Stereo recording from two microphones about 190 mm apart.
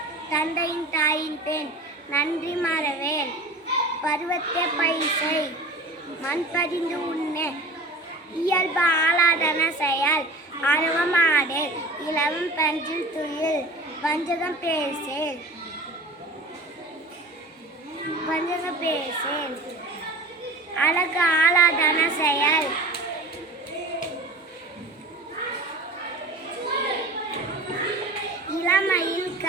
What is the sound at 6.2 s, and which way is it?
A child's voice, 15° left (ahead or behind).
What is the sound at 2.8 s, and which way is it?
A child's voice, 15° left (ahead or behind).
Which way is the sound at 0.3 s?
15° left (ahead or behind).